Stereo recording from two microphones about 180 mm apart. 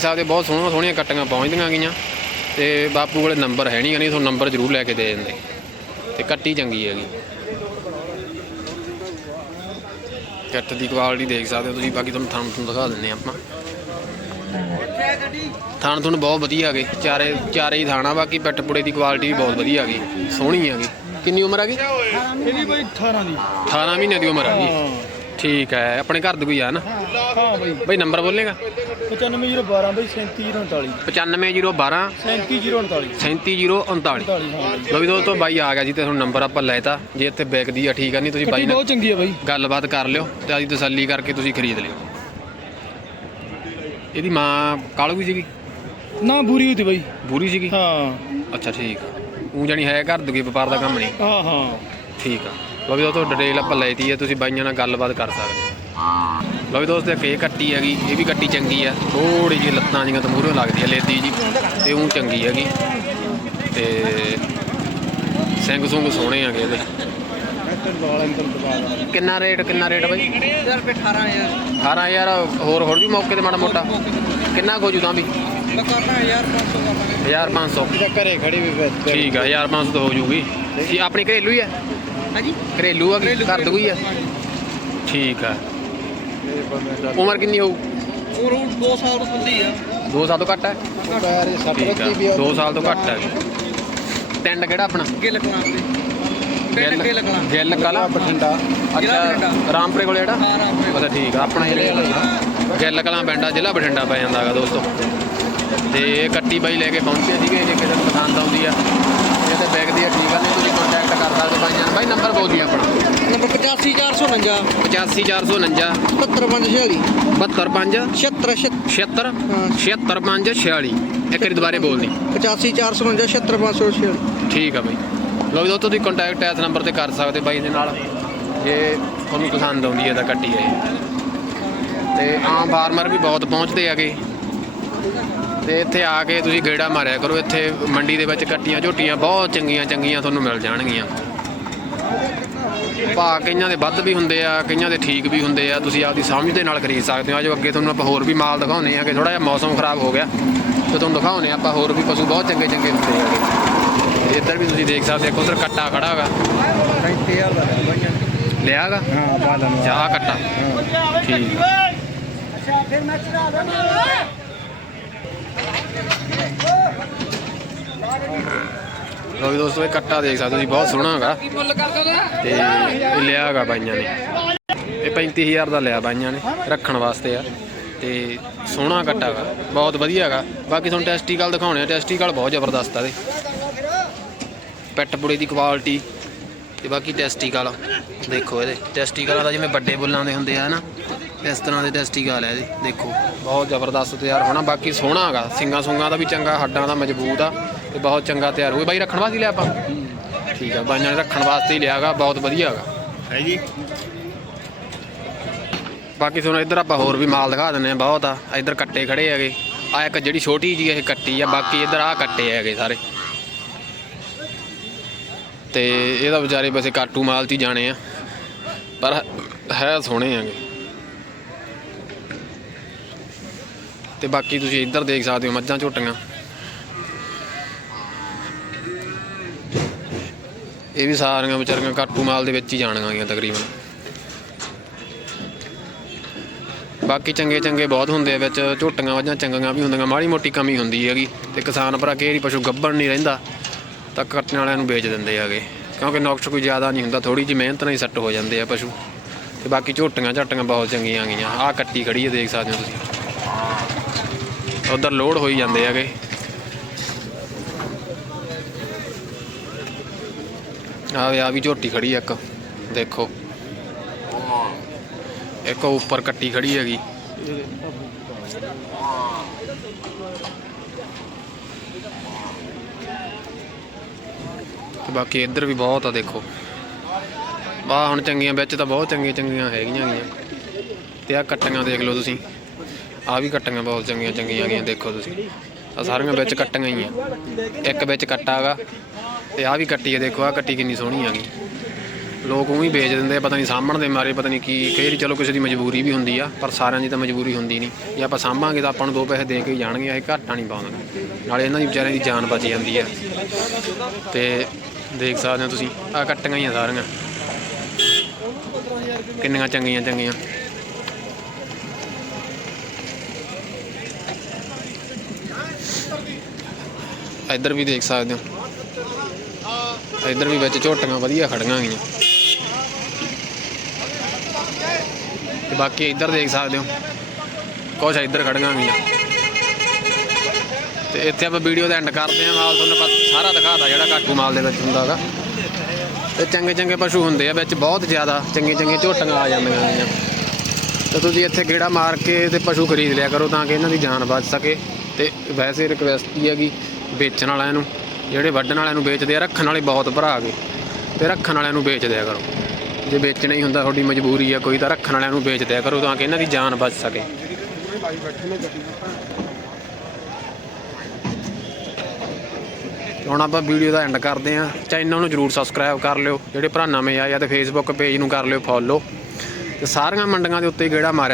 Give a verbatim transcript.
ਸਾਹਿਬ ਬਹੁਤ ਸੋਹਣੀਆਂ ਸੋਹਣੀਆਂ ਕੱਟੀਆਂ ਪਹੁੰਚਦੀਆਂ ਗਈਆਂ ਤੇ ਬਾਪੂ ਕੋਲੇ ਨੰਬਰ ਹੈ ਨਹੀਂ, ਨਹੀਂ ਤੁਹਾਨੂੰ ਨੰਬਰ ਜ਼ਰੂਰ ਲੈ ਕੇ ਦੇ ਦਿੰਦੇ ਤੇ ਕੱਟੀ ਚੰਗੀ ਹੈਗੀ। ਕੱਟ ਦੀ ਕੁਆਲਿਟੀ ਦੇਖ ਸਕਦੇ ਹੋ ਤੁਸੀਂ। ਬਾਕੀ ਤੁਹਾਨੂੰ ਥਣ ਤੁਹਾਨੂੰ ਦਿਖਾ ਦਿੰਦੇ ਆਪਾਂ। ਥਣ ਤੁਹਾਨੂੰ ਬਹੁਤ ਵਧੀਆ ਹੈਗੇ, ਚਾਰੇ ਚਾਰੇ ਹੀ ਥਾਣਾ। ਬਾਕੀ ਪਿੱਠ ਪੁੜੇ ਦੀ ਕੁਆਲਿਟੀ ਵੀ ਬਹੁਤ ਵਧੀਆ ਹੈਗੀ, ਸੋਹਣੀ ਹੈਗੀ। ਕਿੰਨੀ ਉਮਰ ਹੈਗੀ ਇਹਦੀ ਬਾਈ? ਅਠਾਰਾਂ ਦੀ ਅਠਾਰਾਂ ਮਹੀਨੇ ਦੀ ਉਮਰ ਹੈਗੀ। ਠੀਕ ਹੈ, ਆਪਣੇ ਘਰ ਦੇ ਕੋਈ ਆ ਨਾ? ਹਾਂ ਬਾਈ। ਬਾਈ ਨੰਬਰ ਬੋਲੇਗਾ? ਪਚਾਨਵੇਂ ਜ਼ੀਰੋ ਬਾਰਾਂ ਬਾਈ ਸੈਂਤੀ ਜ਼ੀਰੋ ਉਨਤਾਲੀ। ਪਚਾਨਵੇਂ ਜ਼ੀਰੋ ਬਾਰਾਂ ਸੈਂਤੀ ਜ਼ੀਰੋ ਉਨਤਾਲੀ ਸੈਂਤੀ ਜ਼ੀਰੋ ਉਨਤਾਲੀ। ਲਓ ਵੀ ਦੋਸਤੋ ਬਾਈ ਆ ਗਿਆ ਜੀ ਤੇ ਤੁਹਾਨੂੰ ਨੰਬਰ ਆਪਾਂ ਲੈ ਤਾ। ਜੇ ਇੱਥੇ ਵਿਕਦੀ ਆ ਠੀਕ ਆ, ਨਹੀਂ ਤੁਸੀਂ ਬਾਈ ਨਾਲ ਬਹੁਤ ਚੰਗੀ ਆ ਬਾਈ ਗੱਲਬਾਤ ਕਰ ਲਿਓ ਤੇ ਆਦੀ ਤਸੱਲੀ ਕਰਕੇ ਤੁਸੀਂ ਖਰੀਦ ਲਿਓ। ਇਹਦੀ ਮਾਂ ਕਾਲੂ ਸੀਗੀ ਨਾ? ਬੂਰੀ ਹੋਈ ਤੀ ਬਾਈ। ਬੂਰੀ ਸੀਗੀ? ਹਾਂ। ਅੱਛਾ ਠੀਕ ਆ। ਉਹ ਜਾਣੀ ਹੈ ਘਰ ਦੇ ਵਪਾਰ ਦਾ ਕੰਮ ਨਹੀਂ? ਹਾਂ ਹਾਂ ਠੀਕ ਆ। ਲਓ ਵੀ ਦੋਸਤੋ ਡਿਟੇਲ ਆਪਾਂ ਲੈਤੀ ਹੈ, ਤੁਸੀਂ ਬਾਈਆਂ ਨਾਲ ਗੱਲਬਾਤ ਕਰ ਸਕਦੇ। ਲਓ ਵੀ ਦੋਸਤੋ ਇੱਕ ਇਹ ਕੱਟੀ ਹੈਗੀ, ਇਹ ਵੀ ਕੱਟੀ ਚੰਗੀ ਆ। ਥੋੜੀ ਜਿਹੀ ਲੱਤਾਂ ਜਿਹੀਆਂ ਤਾਂ ਮੂਹਰੋਂ ਲੱਗਦੀ ਆ ਲੇਦੀ ਜੀ ਤੇ ਉਹ ਚੰਗੀ ਹੈਗੀ ਤੇ ਸਿੰਘ ਸੁੰਗ ਸੋਹਣੇ ਹੈਗੇ ਇਹਦੇ। ਕਿੰਨਾ ਰੇਟ ਕਿੰਨਾ ਰੇਟ ਬਾਈ? ਅਠਾਰਾਂ ਹਜ਼ਾਰ। ਅਠਾਰਾਂ ਹਜ਼ਾਰ ਹੋਰ ਹੋਰ ਵੀ ਮੌਕੇ ਤੇ ਮਾੜਾ ਮੋਟਾ ਕਿੰਨਾ ਕੁ ਹੋ ਜੂ ਤਾਂ ਵੀ? ਹਜ਼ਾਰ ਪੰਜ ਸੌ ਘਰੇ ਖੜੀ ਵੀ ਠੀਕ ਆ। ਹਜ਼ਾਰ ਪੰਜ ਸੌ ਤਾਂ ਹੋ ਜੂਗੀ। ਆਪਣੀ ਘਰੇਲੂ ਹੀ ਆ? ਹਾਂਜੀ ਘਰੇਲੂ ਆ, ਘਰ ਦਾ ਕੋਈ ਆ? ਠੀਕ ਆ। ਉਮਰ ਕਿੰਨੀ ਹੋਊ? ਦੋ ਸਾਲ ਤੋਂ ਥੱਲੇ ਆ। ਦੋ ਸਾਲ ਤੋਂ ਘੱਟ ਹੈ? ਠੀਕ ਆ, ਦੋ ਸਾਲ ਤੋਂ ਘੱਟ ਹੈ। ਪਿੰਡ ਕਿਹੜਾ ਆਪਣਾ? ਗਿੱਲ ਕਲਾਂ। ਗਿੱਲ ਕਲਾਂ ਬਠਿੰਡਾ। ਅੱਛਾ ਰਾਮਪੁਰੇ ਕੋਲ ਜਿਹੜਾ? ਅੱਛਾ ਠੀਕ ਆ। ਆਪਣਾ ਜਿਹੜਾ ਗਿੱਲ ਕਲਾਂ ਪਿੰਡ ਆ, ਜ਼ਿਲ੍ਹਾ ਬਠਿੰਡਾ ਪੈ ਜਾਂਦਾ ਹੈਗਾ ਦੋਸਤੋ। ਤੇ ਇਹ ਕੱਟੀ ਬਾਈ ਲੈ ਕੇ ਪਹੁੰਚੇ ਸੀਗੇ। ਜੇ ਕਿਸੇ ਨੂੰ ਪਸੰਦ ਆਉਂਦੀ ਆ ਇਹ ਤਾਂ ਵਿਕਦੀ ਆ ਠੀਕ ਆ, ਨਹੀਂ ਤੁਸੀਂ ਕੰਟੈਕਟ ਕਰ ਸਕਦੇ ਬਾਈਆਂ ਨਾਲ। ਬਾਈ ਨੰਬਰ ਬੋਲ ਜੀ ਆਪਣਾ। ਨੰਬਰ ਪਚਾਸੀ ਚਾਰ ਸੌ ਉਣੰਜਾ ਪਚਾਸੀ ਚਾਰ ਸੌ ਉਣੰਜਾ ਬਹੱਤਰ ਪੰਜ ਛਿਆਲੀ ਬਹੱਤਰ ਪੰਜ ਛਿਹੱਤਰ ਛਿਹੱਤਰ ਛਿਹੱਤਰ ਪੰਜ ਛਿਆਲੀ। ਇੱਕ ਵਾਰੀ ਦੁਬਾਰੇ ਬੋਲਦੀ। ਪਚਾਸੀ ਚਾਰ ਸੌ ਉਣੰਜਾ ਛਿਹੱਤਰ ਪੰਜ ਸੌ ਛਿਆਲੀ। ਠੀਕ ਆ ਬਾਈ। ਲਓ ਦੋਸਤੋ ਤੁਸੀਂ ਕੰਟੈਕਟ ਇਸ ਨੰਬਰ 'ਤੇ ਕਰ ਸਕਦੇ ਬਾਈ ਦੇ ਨਾਲ ਜੇ ਤੁਹਾਨੂੰ ਪਸੰਦ ਆਉਂਦੀ ਹੈ ਤਾਂ ਕੱਟੀ ਹੈ। ਤੇ ਆਮ ਫਾਰਮਰ ਵੀ ਬਹੁਤ ਪਹੁੰਚਦੇ ਹੈਗੇ ਤੇ ਇੱਥੇ ਆ ਕੇ ਤੁਸੀਂ ਗੇੜਾ ਮਾਰਿਆ ਕਰੋ। ਇੱਥੇ ਮੰਡੀ ਦੇ ਵਿੱਚ ਕੱਟੀਆਂ ਝੋਟੀਆਂ ਬਹੁਤ ਚੰਗੀਆਂ ਚੰਗੀਆਂ ਤੁਹਾਨੂੰ ਮਿਲ ਜਾਣਗੀਆਂ। ਭਾਅ ਕਈਆਂ ਦੇ ਵੱਧ ਵੀ ਹੁੰਦੇ ਆ, ਕਈਆਂ ਦੇ ਠੀਕ ਵੀ ਹੁੰਦੇ ਆ। ਤੁਸੀਂ ਆਪਦੀ ਸਮਝ ਦੇ ਨਾਲ ਖਰੀਦ ਸਕਦੇ ਹੋ। ਅੱਜ ਅੱਗੇ ਤੁਹਾਨੂੰ ਆਪਾਂ ਹੋਰ ਵੀ ਮਾਲ ਦਿਖਾਉਂਦੇ ਆ ਕਿ ਥੋੜ੍ਹਾ ਜਿਹਾ ਮੌਸਮ ਖਰਾਬ ਹੋ ਗਿਆ ਤੇ ਤੁਹਾਨੂੰ ਦਿਖਾਉਂਦੇ ਆਪਾਂ ਹੋਰ ਵੀ ਪਸ਼ੂ ਬਹੁਤ ਚੰਗੇ ਚੰਗੇ ਹੁੰਦੇ ਹੈਗੇ। ਇੱਧਰ ਵੀ ਤੁਸੀਂ ਦੇਖ ਸਕਦੇ ਹੋ, ਉੱਧਰ ਕੱਟਾ ਖੜਾ ਹੈਗਾ ਪੈਂਤੀ ਹਜ਼ਾਰ ਦਾ ਲਿਆ ਹੈਗਾ। ਚਾਹ ਕੱਟਾ ਠੀਕ ਆ। ਲਓ ਦੋਸਤੋ ਇਹ ਕੱਟਾ ਦੇਖ ਸਕਦੇ ਤੁਸੀਂ ਬਹੁਤ ਸੋਹਣਾ ਹੈਗਾ ਤੇ ਇਹ ਲਿਆ ਹੈਗਾ ਬਾਈਆਂ ਨੇ। ਇਹ ਪੈਂਤੀ ਹਜ਼ਾਰ ਦਾ ਲਿਆ ਬਾਈਆਂ ਨੇ, ਰੱਖਣ ਵਾਸਤੇ ਆ ਤੇ ਸੋਹਣਾ ਕੱਟਾ ਹੈਗਾ, ਬਹੁਤ ਵਧੀਆ ਹੈਗਾ। ਬਾਕੀ ਤੁਹਾਨੂੰ ਟੈਸਟੀਕਲ ਦਿਖਾਉਣੇ ਆ, ਟੈਸਟੀਕਲ ਬਹੁਤ ਜ਼ਬਰਦਸਤ ਆ। ਇਹਦੇ ਪਿੱਠ ਪੁੜੇ ਦੀ ਕੁਆਲਿਟੀ ਤੇ ਬਾਕੀ ਟੈਸਟੀਕਲ ਦੇਖੋ ਇਹਦੇ, ਟੈਸਟੀਕਲਾਂ ਦਾ ਜਿਵੇਂ ਵੱਡੇ ਬੁੱਲਾਂ ਦੇ ਹੁੰਦੇ ਆ ਨਾ, ਇਸ ਤਰ੍ਹਾਂ ਦੇ ਟੈਸਟੀਕਲ ਹੈ ਇਹਦੇ। ਦੇਖੋ ਬਹੁਤ ਜ਼ਬਰਦਸਤ ਤਿਆਰ ਹੋਣਾ। ਬਾਕੀ ਸੋਹਣਾ ਹੈਗਾ, ਸਿੰਗਾਂ ਸੁੰਗਾਂ ਦਾ ਵੀ ਚੰਗਾ, ਹੱਡਾਂ ਦਾ ਮਜ਼ਬੂਤ ਆ ਤੇ ਬਹੁਤ ਚੰਗਾ ਤਿਆਰ ਹੋਵੇ। ਬਾਈ ਰੱਖਣ ਵਾਸਤੇ ਲਿਆ ਆਪਾਂ? ਠੀਕ ਆ, ਬਾਈਆਂ ਨੇ ਰੱਖਣ ਵਾਸਤੇ ਹੀ ਲਿਆ ਗਾ, ਬਹੁਤ ਵਧੀਆ ਹੈਗਾ ਹੈ ਜੀ। ਬਾਕੀ ਤੁਹਾਨੂੰ ਇੱਧਰ ਆਪਾਂ ਹੋਰ ਵੀ ਮਾਲ ਦਿਖਾ ਦਿੰਦੇ ਹਾਂ, ਬਹੁਤ ਆ। ਇੱਧਰ ਕੱਟੇ ਖੜੇ ਹੈਗੇ, ਆ ਇੱਕ ਜਿਹੜੀ ਛੋਟੀ ਜਿਹੀ ਇਹ ਕੱਟੀ ਆ, ਬਾਕੀ ਇੱਧਰ ਆਹ ਕੱਟੇ ਹੈਗੇ ਸਾਰੇ। ਤੇ ਇਹਦਾ ਵਿਚਾਰੇ ਵੈਸੇ ਕਾਟੂ ਮਾਲ 'ਚ ਹੀ ਜਾਣੇ ਆ, ਪਰ ਹੈ ਸੋਹਣੇ ਹੈਗੇ। ਤੇ ਬਾਕੀ ਤੁਸੀਂ ਇੱਧਰ ਦੇਖ ਸਕਦੇ ਹੋ ਮੱਝਾਂ ਝੋਟੀਆਂ, ਇਹ ਵੀ ਸਾਰੀਆਂ ਵਿਚਾਰੀਆਂ ਕਾਟੂ ਮਾਲ ਦੇ ਵਿੱਚ ਹੀ ਜਾਣਗੀਆਂ ਤਕਰੀਬਨ। ਬਾਕੀ ਚੰਗੇ ਚੰਗੇ ਬਹੁਤ ਹੁੰਦੇ ਆ ਵਿੱਚ, ਝੋਟੀਆਂ ਮੱਝਾਂ ਚੰਗੀਆਂ ਵੀ ਹੁੰਦੀਆਂ, ਮਾੜੀ ਮੋਟੀ ਕਮੀ ਹੁੰਦੀ ਹੈਗੀ। ਤੇ ਕਿਸਾਨ ਭਰਾ ਕਈ ਵਾਰੀ ਪਸ਼ੂ ਗੱਭਣ ਨਹੀਂ ਰਹਿੰਦਾ ਤਾਂ ਕੱਟਣ ਵਾਲਿਆਂ ਨੂੰ ਵੇਚ ਦਿੰਦੇ ਹੈਗੇ, ਕਿਉਂਕਿ ਨੁਕਸ ਕੋਈ ਜ਼ਿਆਦਾ ਨਹੀਂ ਹੁੰਦਾ, ਥੋੜ੍ਹੀ ਜਿਹੀ ਮਿਹਨਤ ਨਾਲ ਹੀ ਸੈੱਟ ਹੋ ਜਾਂਦੇ ਆ ਪਸ਼ੂ। ਤੇ ਬਾਕੀ ਝੋਟੀਆਂ ਝਾਟੀਆਂ ਬਹੁਤ ਚੰਗੀਆਂ ਗਈਆਂ। ਆਹ ਕੱਟੀ ਖੜੀ ਹੈ, ਦੇਖ ਸਕਦੇ ਹੋ ਤੁਸੀਂ, ਉੱਧਰ ਲੋਡ ਹੋਈ ਜਾਂਦੇ ਹੈਗੇ। ਆਹ ਆ ਵੀ ਝੋਟੀ ਖੜੀ ਇੱਕ, ਦੇਖੋ ਇੱਕ ਉੱਪਰ ਕੱਟੀ ਖੜੀ ਹੈਗੀ। ਤੇ ਬਾਕੀ ਇੱਧਰ ਵੀ ਬਹੁਤ ਆ, ਦੇਖੋ ਵਾਹ ਹੁਣ ਚੰਗੀਆਂ ਵਿੱਚ ਤਾਂ ਬਹੁਤ ਚੰਗੀਆਂ ਚੰਗੀਆਂ ਹੈਗੀਆਂ ਗੀਆਂ। ਤੇ ਆਹ ਕੱਟੀਆਂ ਦੇਖ ਲਓ ਤੁਸੀਂ, ਆਹ ਵੀ ਕੱਟੀਆਂ ਬਹੁਤ ਚੰਗੀਆਂ ਚੰਗੀਆਂ ਗਈਆਂ, ਦੇਖੋ ਤੁਸੀਂ ਆਹ ਸਾਰੀਆਂ ਵਿੱਚ ਕੱਟੀਆਂ ਹੀ ਆ। ਇੱਕ ਵਿੱਚ ਕੱਟਾ ਹੈਗਾ ਤੇ ਆਹ ਵੀ ਕੱਟੀ ਹੈ, ਦੇਖੋ ਆਹ ਕੱਟੀ ਕਿੰਨੀ ਸੋਹਣੀ ਆ ਗਈ। ਲੋਕ ਉਹ ਵੀ ਵੇਚ ਦਿੰਦੇ, ਪਤਾ ਨਹੀਂ ਸਾਂਭਣ ਦੇ ਮਾਰੇ, ਪਤਾ ਨਹੀਂ ਕੀ। ਕਈ ਵਾਰੀ ਚਲੋ ਕਿਸੇ ਦੀ ਮਜਬੂਰੀ ਵੀ ਹੁੰਦੀ ਆ, ਪਰ ਸਾਰਿਆਂ ਦੀ ਤਾਂ ਮਜਬੂਰੀ ਹੁੰਦੀ ਨਹੀਂ। ਜੇ ਆਪਾਂ ਸਾਂਭਾਂਗੇ ਤਾਂ ਆਪਾਂ ਨੂੰ ਦੋ ਪੈਸੇ ਦੇ ਕੇ ਹੀ ਜਾਣਗੇ, ਇਹ ਘਾਟਾ ਨਹੀਂ ਪਾਉਂਦਾ, ਨਾਲੇ ਇਹਨਾਂ ਦੀ ਵਿਚਾਰਿਆਂ ਦੀ ਜਾਨ ਬਚ ਜਾਂਦੀ ਆ। ਤੇ ਦੇਖ ਸਕਦੇ ਹੋ ਤੁਸੀਂ ਆਹ ਕੱਟੀਆਂ ਹੀ ਆ ਸਾਰੀਆਂ, ਕਿੰਨੀਆਂ ਚੰਗੀਆਂ ਚੰਗੀਆਂ। ਇੱਧਰ ਵੀ ਦੇਖ ਸਕਦੇ ਹੋ, ਇੱਧਰ ਵੀ ਵਿੱਚ ਝੋਟੀਆਂ ਵਧੀਆ ਖੜੀਆਂ ਗਈਆਂ। ਤੇ ਬਾਕੀ ਇੱਧਰ ਦੇਖ ਸਕਦੇ ਹੋ ਕੁਛ ਇੱਧਰ ਖੜੀਆਂ ਗਈਆਂ। ਤੇ ਇੱਥੇ ਆਪਾਂ ਵੀਡੀਓ ਦਾ ਐਂਡ ਕਰਦੇ ਹਾਂ। ਮਾਲ ਤੁਹਾਨੂੰ ਸਾਰਾ ਦਿਖਾਤਾ ਜਿਹੜਾ ਕਾਟੂ ਮਾਲ ਦੇ ਵਿੱਚ ਹੁੰਦਾ ਗਾ। ਤੇ ਚੰਗੇ ਚੰਗੇ ਪਸ਼ੂ ਹੁੰਦੇ ਆ ਵਿੱਚ, ਬਹੁਤ ਜ਼ਿਆਦਾ ਚੰਗੇ ਚੰਗੇ ਝੋਟੀਆਂ ਆ ਜਾਂਦੀਆਂ ਗਈਆਂ। ਤੇ ਤੁਸੀਂ ਇੱਥੇ ਗੇੜਾ ਮਾਰ ਕੇ ਤੇ ਪਸ਼ੂ ਖਰੀਦ ਲਿਆ ਕਰੋ ਤਾਂ ਕਿ ਇਹਨਾਂ ਦੀ ਜਾਨ ਬਚ ਸਕੇ। ਤੇ ਵੈਸੇ ਰਿਕਵੈਸਟ ਕੀ ਹੈਗੀ ਵੇਚਣ ਵਾਲਿਆਂ ਨੂੰ, ਜਿਹੜੇ ਵੱਢਣ ਵਾਲਿਆਂ ਨੂੰ ਵੇਚਦੇ ਆ, ਰੱਖਣ ਵਾਲੇ ਬਹੁਤ ਭਰਾ ਗਏ ਤੇ ਰੱਖਣ ਵਾਲਿਆਂ ਨੂੰ ਵੇਚ ਦਿਆ ਕਰੋ। ਜੇ ਵੇਚਣਾ ਹੀ ਹੁੰਦਾ, ਤੁਹਾਡੀ ਮਜਬੂਰੀ ਆ ਕੋਈ, ਤਾਂ ਰੱਖਣ ਵਾਲਿਆਂ ਨੂੰ ਵੇਚ ਦਿਆ ਕਰੋ ਤਾਂ ਕਿ ਇਹਨਾਂ ਦੀ ਜਾਨ ਬਚ ਸਕੇ। ਹੁਣ ਆਪਾਂ ਵੀਡੀਓ ਦਾ ਐਂਡ ਕਰਦੇ ਹਾਂ। ਚੈਨਲ ਨੂੰ ਜ਼ਰੂਰ ਸਬਸਕ੍ਰਾਈਬ ਕਰ ਲਿਓ, ਜਿਹੜੇ ਭਰਾ ਨਵੇਂ ਆਏ ਆ, ਤੇ ਫੇਸਬੁੱਕ ਪੇਜ ਨੂੰ ਕਰ ਲਿਓ ਫੋਲੋ। ਤੇ ਸਾਰੀਆਂ ਮੰਡੀਆਂ ਦੇ ਉੱਤੇ ਗੇੜਾ ਮਾਰਿਆ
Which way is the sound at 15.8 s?
Centre (ahead or behind).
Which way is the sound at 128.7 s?
15° left (ahead or behind).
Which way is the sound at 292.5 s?
5° left (ahead or behind).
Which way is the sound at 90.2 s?
20° left (ahead or behind).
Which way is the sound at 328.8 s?
60° left (ahead or behind).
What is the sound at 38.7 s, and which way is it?
Speech, 60° left (ahead or behind).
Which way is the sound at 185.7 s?
5° left (ahead or behind).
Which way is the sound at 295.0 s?
Centre (ahead or behind).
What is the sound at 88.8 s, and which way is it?
Speech, 90° left.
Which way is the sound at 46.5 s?
50° left (ahead or behind).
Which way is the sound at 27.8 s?
5° left (ahead or behind).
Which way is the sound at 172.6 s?
25° left (ahead or behind).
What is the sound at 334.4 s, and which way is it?
Speech, 15° left (ahead or behind).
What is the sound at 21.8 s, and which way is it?
Speech, 50° left (ahead or behind).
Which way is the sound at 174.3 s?
30° left (ahead or behind).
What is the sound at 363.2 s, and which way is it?
Speech, 15° left (ahead or behind).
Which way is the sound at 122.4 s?
45° left (ahead or behind).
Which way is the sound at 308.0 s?
30° left (ahead or behind).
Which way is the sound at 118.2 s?
50° left (ahead or behind).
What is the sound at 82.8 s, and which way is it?
Speech, 20° left (ahead or behind).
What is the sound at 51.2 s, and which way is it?
A man's voice, 60° left (ahead or behind).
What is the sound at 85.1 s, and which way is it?
Speech, 5° left (ahead or behind).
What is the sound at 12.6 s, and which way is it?
A man's voice, 25° left (ahead or behind).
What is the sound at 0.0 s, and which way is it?
Speech, centre (ahead or behind).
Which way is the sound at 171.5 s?
40° left (ahead or behind).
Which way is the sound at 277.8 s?
5° left (ahead or behind).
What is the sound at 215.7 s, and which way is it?
Speech, 5° left (ahead or behind).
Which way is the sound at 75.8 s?
90° left.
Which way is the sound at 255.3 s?
5° left (ahead or behind).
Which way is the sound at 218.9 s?
Centre (ahead or behind).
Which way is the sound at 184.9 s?
Centre (ahead or behind).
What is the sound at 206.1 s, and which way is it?
A man's voice, 10° left (ahead or behind).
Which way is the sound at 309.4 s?
5° left (ahead or behind).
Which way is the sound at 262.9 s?
5° left (ahead or behind).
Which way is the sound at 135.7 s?
20° left (ahead or behind).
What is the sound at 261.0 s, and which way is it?
A man's voice, 10° left (ahead or behind).